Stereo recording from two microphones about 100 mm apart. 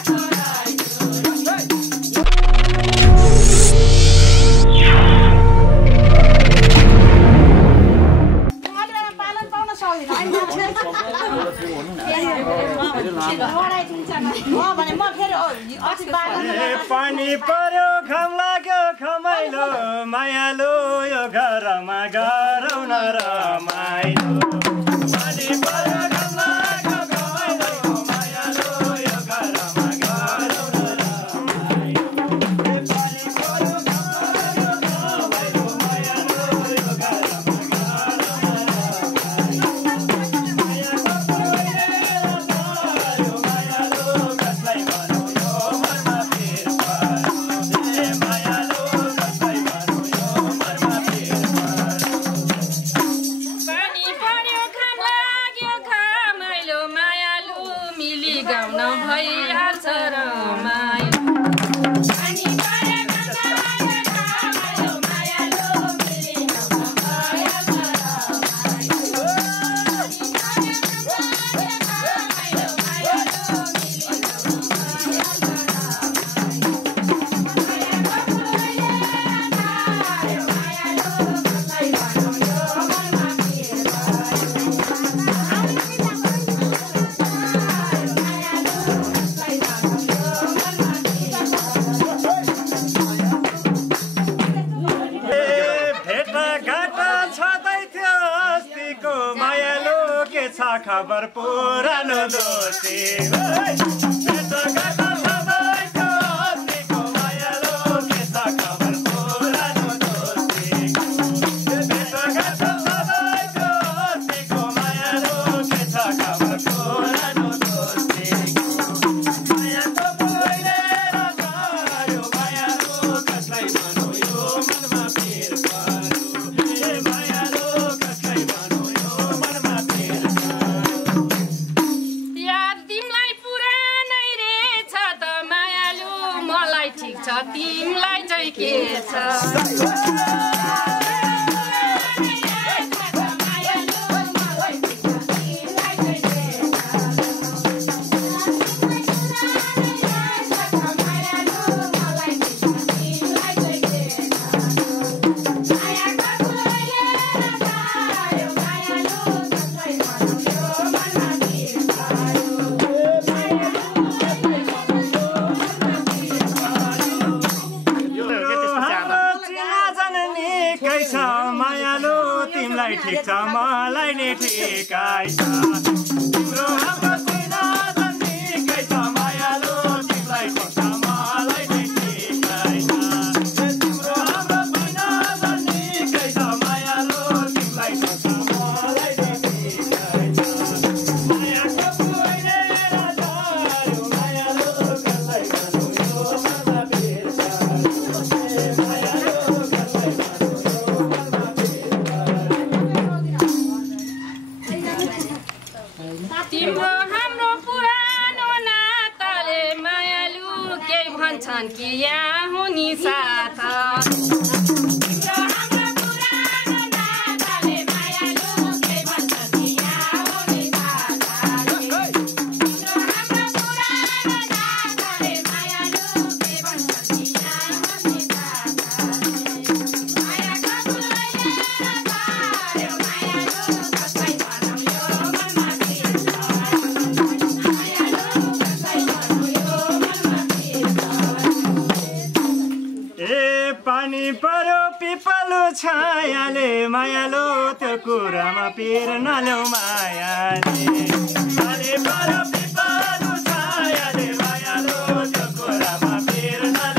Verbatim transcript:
पानी पर्यो घाम लाग्यो खमाइलो मायालो यो घरमा गरौँ न रमाइलो पानी पर्यो घाम लाग्यो खमाइलो मायालो यो घरमा गरौँ न रमाइलो पानी पर्यो घाम लाग्यो खमाइलो मायालो यो घरमा खबर पुरानो दोषी तिमलाई चाहिँ के छ मायालो तिमलाई ठिक छ मलाई नि ठिकै छ तिम्रो हाम्रो सिना ठिकै छ मायालो तिमलाई ठिक छ मलाई नि ठिकै छ तिम्रो हाम्रो सिना ठिकै छ मायालो तिमलाई ठिक छ मलाई नि ठिकै छ मायाको पुइने राजायो मायालो कसलाई भन्नु यो मनमा भेट्छ मायालो कसलाई तिम्रो हाम्रो पुरानो नाताले मायालु के भन्छन् कि यहाँ हुनी साथ पानी पर्यो पिपलु छायाले मायालो त्यो कुरामा पिर नल्याउ मायाले पानी पर्यो पिपलु छायाले मायालो त्यो कुरामा पिर नल्याउ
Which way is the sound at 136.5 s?
5° left (ahead or behind).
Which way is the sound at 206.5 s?
15° left (ahead or behind).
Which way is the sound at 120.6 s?
50° left (ahead or behind).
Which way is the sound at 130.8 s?
Centre (ahead or behind).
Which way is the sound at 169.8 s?
Centre (ahead or behind).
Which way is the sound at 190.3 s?
45° right (ahead or behind).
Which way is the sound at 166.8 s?
Centre (ahead or behind).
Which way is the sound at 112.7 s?
Centre (ahead or behind).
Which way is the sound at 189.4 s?
55° right (ahead or behind).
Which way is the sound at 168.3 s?
25° left (ahead or behind).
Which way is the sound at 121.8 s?
35° left (ahead or behind).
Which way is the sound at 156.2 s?
45° right (ahead or behind).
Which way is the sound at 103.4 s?
5° left (ahead or behind).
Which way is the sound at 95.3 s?
Centre (ahead or behind).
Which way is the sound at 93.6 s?
45° right (ahead or behind).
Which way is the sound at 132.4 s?
Centre (ahead or behind).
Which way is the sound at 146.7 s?
45° right (ahead or behind).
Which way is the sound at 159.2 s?
45° right (ahead or behind).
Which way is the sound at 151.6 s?
60° right (ahead or behind).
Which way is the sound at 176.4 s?
Centre (ahead or behind).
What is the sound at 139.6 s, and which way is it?
Music, 30° left (ahead or behind).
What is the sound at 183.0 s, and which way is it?
Music, 25° right (ahead or behind).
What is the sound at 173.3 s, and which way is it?
Speech, 5° right (ahead or behind).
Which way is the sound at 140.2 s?
30° left (ahead or behind).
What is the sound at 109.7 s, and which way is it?
Music, 35° right (ahead or behind).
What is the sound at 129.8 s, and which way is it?
Music, 35° left (ahead or behind).